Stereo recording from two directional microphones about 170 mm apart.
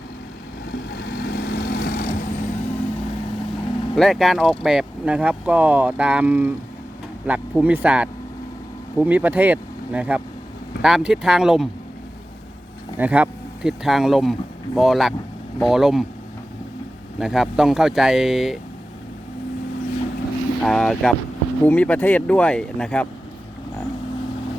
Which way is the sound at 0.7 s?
75° left (ahead or behind).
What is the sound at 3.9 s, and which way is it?
Speech, centre (ahead or behind).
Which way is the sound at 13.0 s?
10° right (ahead or behind).